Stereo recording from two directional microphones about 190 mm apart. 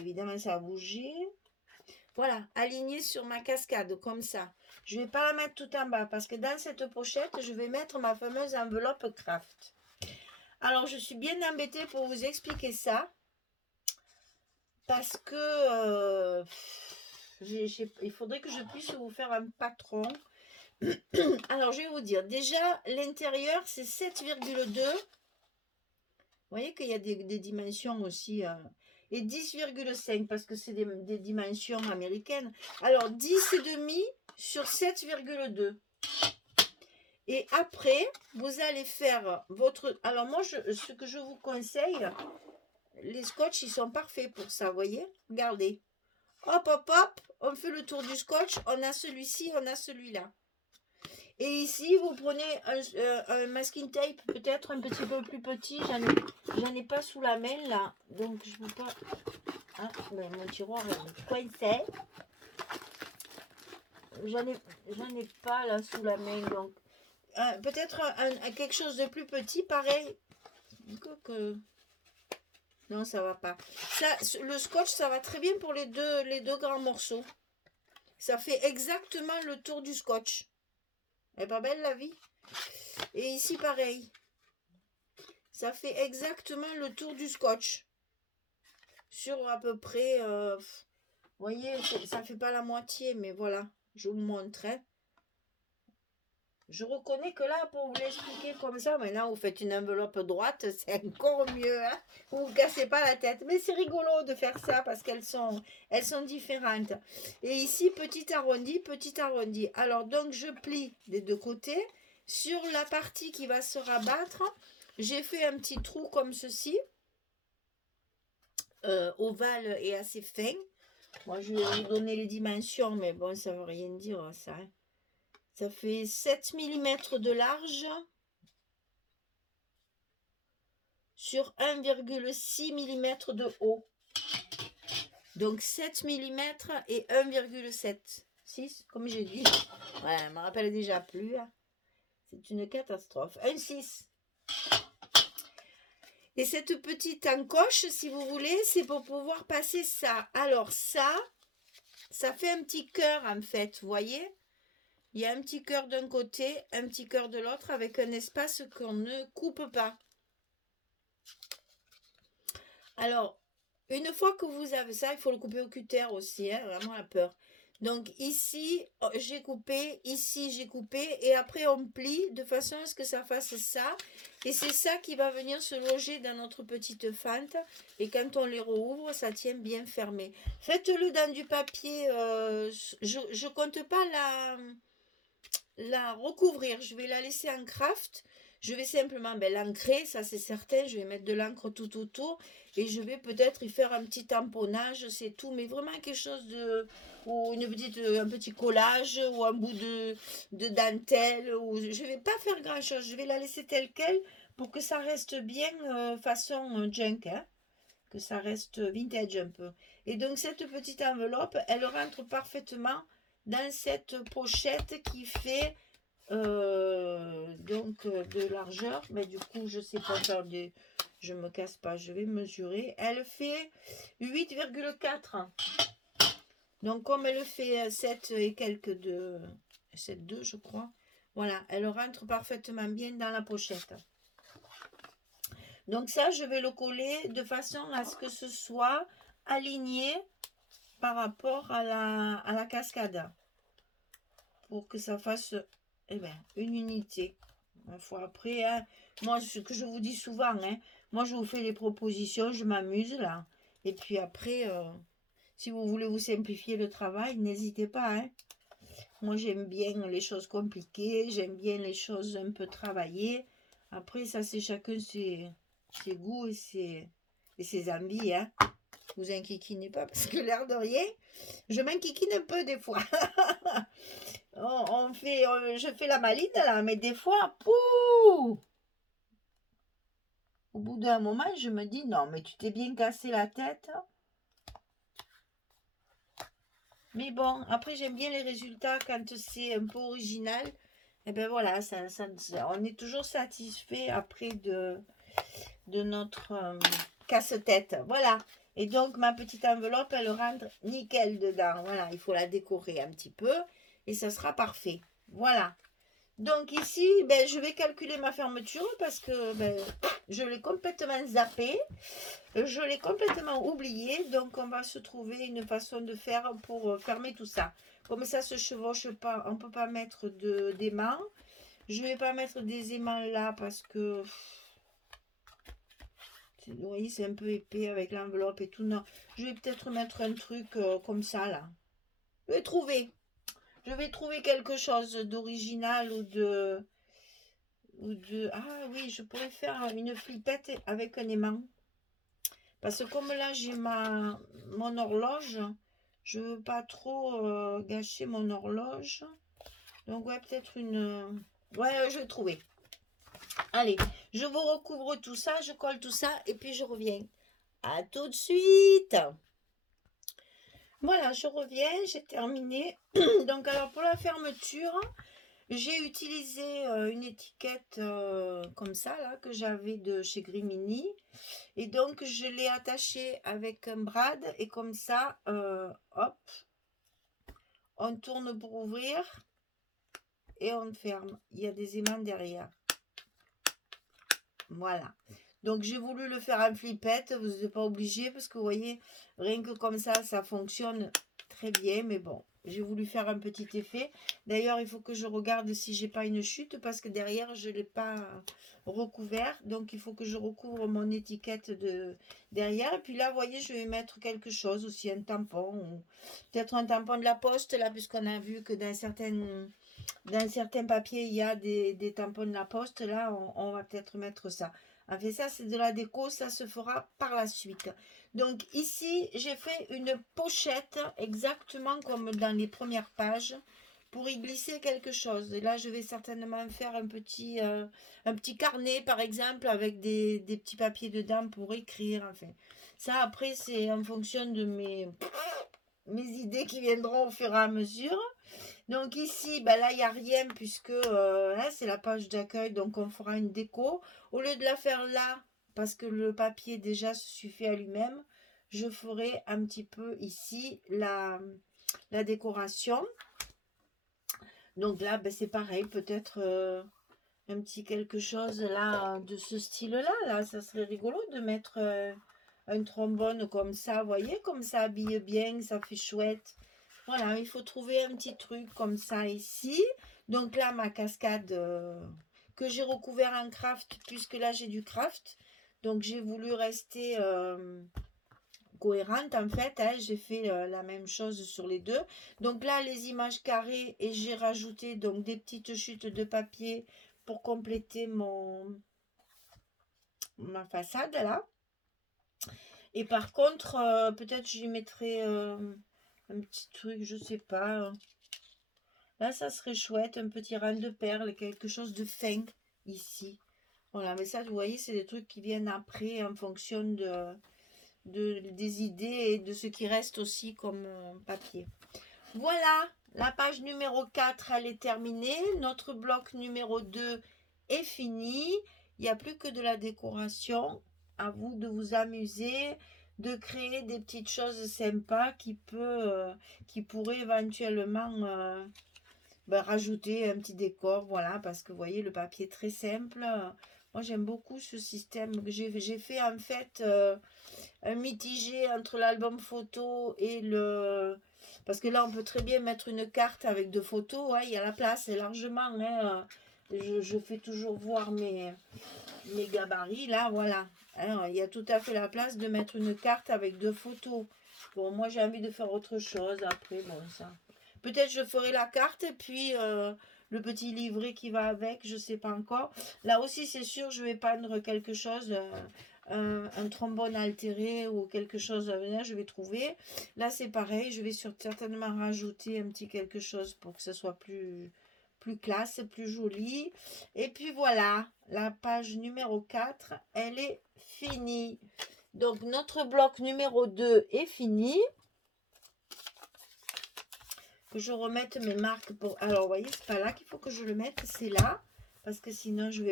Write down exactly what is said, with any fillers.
Évidemment, ça a bougé. Voilà, aligné sur ma cascade, comme ça. Je ne vais pas la mettre tout en bas, parce que dans cette pochette, je vais mettre ma fameuse enveloppe craft. Alors, je suis bien embêtée pour vous expliquer ça. Parce que euh, j'ai, j'ai, il faudrait que je puisse vous faire un patron. Alors, je vais vous dire, déjà, l'intérieur, c'est sept virgule deux. Vous voyez qu'il y a des, des dimensions aussi... Euh, et dix virgule cinq parce que c'est des, des dimensions américaines. Alors dix et demi sur sept virgule deux. Et après, vous allez faire votre... Alors moi, je, ce que je vous conseille, les scotch, ils sont parfaits pour ça, vous voyez. Regardez. Hop, hop, hop, on fait le tour du scotch. On a celui-ci, on a celui-là. Et ici, vous prenez un, euh, un masking tape, peut-être un petit peu plus petit. J'en ai, j'en ai pas sous la main, là. Donc, je ne peux pas... Ah, ben, mon tiroir est coincé. J'en ai, j'en ai pas, là, sous la main. Donc, euh, peut-être un, un, quelque chose de plus petit, pareil. Que... Non, ça va pas. Ça, le scotch, ça va très bien pour les deux, les deux grands morceaux. Ça fait exactement le tour du scotch. Elle est pas belle la vie. Et ici pareil. Ça fait exactement le tour du scotch. Sur à peu près... Euh, vous voyez, ça fait pas la moitié. Mais voilà, je vous montre. Hein. Je reconnais que là, pour vous l'expliquer comme ça, maintenant vous faites une enveloppe droite. C'est encore mieux. Hein. Vous ne vous cassez pas la tête. Mais c'est rigolo de faire ça parce qu'elles sont, elles sont différentes. Et ici, petit arrondi, petit arrondi. Alors, donc, je plie des deux côtés. Sur la partie qui va se rabattre, j'ai fait un petit trou comme ceci. Euh, ovale et assez fin. Moi, je vais vous donner les dimensions, mais bon, ça ne veut rien dire, ça. Hein. Ça fait sept millimètres de large sur un virgule six millimètres de haut. Donc sept millimètres et un virgule sept. six, comme j'ai dit. Ouais, je ne me rappelle déjà plus. Hein. C'est une catastrophe. un six. Et cette petite encoche, si vous voulez, c'est pour pouvoir passer ça. Alors ça, ça fait un petit cœur en fait, vous voyez ? Il y a un petit cœur d'un côté, un petit cœur de l'autre avec un espace qu'on ne coupe pas. Alors, une fois que vous avez ça, il faut le couper au cutter aussi, hein, vraiment la peur. Donc ici, j'ai coupé, ici j'ai coupé, et après on plie de façon à ce que ça fasse ça. Et c'est ça qui va venir se loger dans notre petite fente. Et quand on les rouvre, ça tient bien fermé. Faites-le dans du papier, euh, je ne compte pas la, la recouvrir, je vais la laisser en craft. Je vais simplement ben, l'ancrer, ça c'est certain, je vais mettre de l'encre tout autour et je vais peut-être y faire un petit tamponnage, c'est tout, mais vraiment quelque chose de, ou une petite, un petit collage ou un bout de, de dentelle, ou, je ne vais pas faire grand chose, je vais la laisser telle qu'elle pour que ça reste bien euh, façon junk, hein, que ça reste vintage un peu. Et donc cette petite enveloppe, elle rentre parfaitement dans cette pochette qui fait... Euh, donc euh, de largeur, mais du coup je sais pas faire des, je me casse pas, je vais mesurer. Elle fait huit virgule quatre, donc comme elle fait sept et quelques de sept virgule deux je crois, voilà, elle rentre parfaitement bien dans la pochette. Donc ça je vais le coller de façon à ce que ce soit aligné par rapport à la, à la cascade, pour que ça fasse eh bien, une unité. Une fois après, hein, moi, ce que je vous dis souvent, hein, moi, je vous fais les propositions, je m'amuse là. Et puis après, euh, si vous voulez vous simplifier le travail, n'hésitez pas. Hein. Moi, j'aime bien les choses compliquées, j'aime bien les choses un peu travaillées. Après, ça, c'est chacun ses, ses goûts et ses, et ses envies. Hein. Vous inquiétinez pas, parce que l'air de rien, je m'inquiétine un peu des fois. on, on fait, on, je fais la maline là, mais des fois, pouh, au bout d'un moment, je me dis, non, mais tu t'es bien cassé la tête. Mais bon, après, j'aime bien les résultats quand c'est un peu original. Et ben voilà, ça, ça, ça, on est toujours satisfait après de, de notre euh, casse-tête. Voilà. Et donc, ma petite enveloppe, elle rentre nickel dedans. Voilà, il faut la décorer un petit peu. Et ça sera parfait. Voilà. Donc ici, ben, je vais calculer ma fermeture parce que ben, je l'ai complètement zappé. Je l'ai complètement oublié, donc on va se trouver une façon de faire pour fermer tout ça. Comme ça se chevauche pas, on ne peut pas mettre d'aimants. Je ne vais pas mettre des aimants là parce que... Vous voyez, c'est un peu épais avec l'enveloppe et tout. Non, je vais peut-être mettre un truc euh, comme ça là. Je vais trouver. Je vais trouver quelque chose d'original ou de... ou de... Ah oui, je pourrais faire une flippette avec un aimant. Parce que comme là, j'ai ma mon horloge, je ne veux pas trop euh, gâcher mon horloge. Donc, ouais, peut-être une... Ouais, je vais trouver. Allez, je vous recouvre tout ça, je colle tout ça et puis je reviens. À tout de suite. Voilà, je reviens, j'ai terminé. Donc, alors pour la fermeture, j'ai utilisé euh, une étiquette euh, comme ça, là, que j'avais de chez Grimini. Et donc, je l'ai attachée avec un brad et comme ça, euh, hop, on tourne pour ouvrir et on ferme. Il y a des aimants derrière. Voilà. Donc, j'ai voulu le faire en flippette. Vous n'êtes pas obligé parce que vous voyez, rien que comme ça, ça fonctionne très bien. Mais bon, j'ai voulu faire un petit effet. D'ailleurs, il faut que je regarde si j'ai pas une chute parce que derrière, je ne l'ai pas recouvert. Donc, il faut que je recouvre mon étiquette de derrière. Et puis là, vous voyez, je vais mettre quelque chose aussi, un tampon. Ou peut-être un tampon de la poste, là, puisqu'on a vu que dans certaines... Dans certains papiers, il y a des, des tampons de la poste. Là, on, on va peut-être mettre ça. En fait, ça, c'est de la déco. Ça se fera par la suite. Donc, ici, j'ai fait une pochette exactement comme dans les premières pages pour y glisser quelque chose. Et là, je vais certainement faire un petit, euh, un petit carnet, par exemple, avec des, des petits papiers dedans pour écrire. Enfin, ça, après, c'est en fonction de mes... mes idées qui viendront au fur et à mesure. Donc ici, ben là, il n'y a rien puisque euh, là, c'est la page d'accueil. Donc, on fera une déco. Au lieu de la faire là, parce que le papier déjà se suffit à lui-même, je ferai un petit peu ici la, la décoration. Donc là, ben, c'est pareil. Peut-être euh, un petit quelque chose là de ce style-là. Là, ça serait rigolo de mettre... Euh, un trombone comme ça, vous voyez, comme ça habille bien, ça fait chouette. Voilà, il faut trouver un petit truc comme ça ici. Donc là, ma cascade euh, que j'ai recouvert en craft, puisque là, j'ai du craft. Donc, j'ai voulu rester euh, cohérente, en fait. Hein, j'ai fait euh, la même chose sur les deux. Donc là, les images carrées, et j'ai rajouté donc des petites chutes de papier pour compléter mon ma façade, là. Et par contre, euh, peut-être j'y mettrai euh, un petit truc, je sais pas. Là, ça serait chouette, un petit rang de perles, quelque chose de fin ici. Voilà, mais ça, vous voyez, c'est des trucs qui viennent après en fonction de, de, des idées et de ce qui reste aussi comme euh, papier. Voilà, la page numéro quatre, elle est terminée. Notre bloc numéro deux est fini. Il n'y a plus que de la décoration. À vous de vous amuser, de créer des petites choses sympas qui, peut, euh, qui pourraient éventuellement euh, ben, rajouter un petit décor. Voilà, parce que vous voyez, le papier est très simple. Moi, j'aime beaucoup ce système. J'ai fait en fait euh, un mitigé entre l'album photo et le... Parce que là, on peut très bien mettre une carte avec deux photos. Ouais, il y a la place, c'est largement... Hein, je, je fais toujours voir mes... les gabarits, là, voilà. Alors, il y a tout à fait la place de mettre une carte avec deux photos. Bon, moi, j'ai envie de faire autre chose après, bon, ça. Peut-être je ferai la carte et puis euh, le petit livret qui va avec, je ne sais pas encore. Là aussi, c'est sûr, je vais peindre quelque chose, euh, un, un trombone altéré ou quelque chose, là, je vais trouver. Là, c'est pareil, je vais certainement rajouter un petit quelque chose pour que ce soit plus... plus classe, plus joli. Et puis voilà, la page numéro quatre, elle est finie. Donc, notre bloc numéro deux est fini. Que je remette mes marques pour... Alors, vous voyez, c'est pas là qu'il faut que je le mette, c'est là. Parce que sinon, je vais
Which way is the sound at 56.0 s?
10° right (ahead or behind).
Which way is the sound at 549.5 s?
40° left (ahead or behind).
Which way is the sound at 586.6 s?
Centre (ahead or behind).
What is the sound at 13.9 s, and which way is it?
Tick, 40° left (ahead or behind).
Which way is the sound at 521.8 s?
40° left (ahead or behind).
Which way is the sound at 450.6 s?
40° left (ahead or behind).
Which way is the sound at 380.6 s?
40° left (ahead or behind).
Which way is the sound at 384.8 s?
40° left (ahead or behind).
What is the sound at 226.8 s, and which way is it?
Speech, 40° left (ahead or behind).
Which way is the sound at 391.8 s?
40° left (ahead or behind).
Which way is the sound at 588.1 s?
45° left (ahead or behind).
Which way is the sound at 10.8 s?
35° left (ahead or behind).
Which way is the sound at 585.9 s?
15° left (ahead or behind).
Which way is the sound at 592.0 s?
40° left (ahead or behind).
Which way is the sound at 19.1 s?
40° left (ahead or behind).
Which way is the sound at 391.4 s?
40° left (ahead or behind).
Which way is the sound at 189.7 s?
45° left (ahead or behind).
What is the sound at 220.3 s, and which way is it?
Speech, 40° left (ahead or behind).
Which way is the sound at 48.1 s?
40° left (ahead or behind).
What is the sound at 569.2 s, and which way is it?
Speech, 40° left (ahead or behind).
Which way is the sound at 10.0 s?
40° left (ahead or behind).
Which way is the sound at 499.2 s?
30° left (ahead or behind).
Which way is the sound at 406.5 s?
40° left (ahead or behind).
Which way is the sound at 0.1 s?
40° left (ahead or behind).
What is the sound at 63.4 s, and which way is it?
Crumpling, 5° right (ahead or behind).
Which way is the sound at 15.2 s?
40° left (ahead or behind).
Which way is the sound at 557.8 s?
40° left (ahead or behind).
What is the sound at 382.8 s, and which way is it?
Scissors, centre (ahead or behind).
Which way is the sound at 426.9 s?
35° left (ahead or behind).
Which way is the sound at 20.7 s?
40° left (ahead or behind).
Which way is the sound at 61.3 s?
30° left (ahead or behind).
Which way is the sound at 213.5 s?
40° left (ahead or behind).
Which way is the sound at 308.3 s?
40° left (ahead or behind).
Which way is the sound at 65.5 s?
25° left (ahead or behind).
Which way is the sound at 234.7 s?
5° left (ahead or behind).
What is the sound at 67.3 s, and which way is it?
Speech, 40° left (ahead or behind).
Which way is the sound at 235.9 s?
40° left (ahead or behind).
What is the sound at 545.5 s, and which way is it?
Speech, 40° left (ahead or behind).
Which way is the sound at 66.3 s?
Centre (ahead or behind).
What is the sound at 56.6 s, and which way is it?
Speech, 30° left (ahead or behind).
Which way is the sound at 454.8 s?
40° left (ahead or behind).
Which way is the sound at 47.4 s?
45° left (ahead or behind).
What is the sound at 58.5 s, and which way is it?
Speech, 10° right (ahead or behind).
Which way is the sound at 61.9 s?
Centre (ahead or behind).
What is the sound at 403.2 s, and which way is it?
Speech, 40° left (ahead or behind).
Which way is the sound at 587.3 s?
40° left (ahead or behind).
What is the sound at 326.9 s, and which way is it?
Speech, 40° left (ahead or behind).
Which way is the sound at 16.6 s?
40° left (ahead or behind).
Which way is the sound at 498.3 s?
5° left (ahead or behind).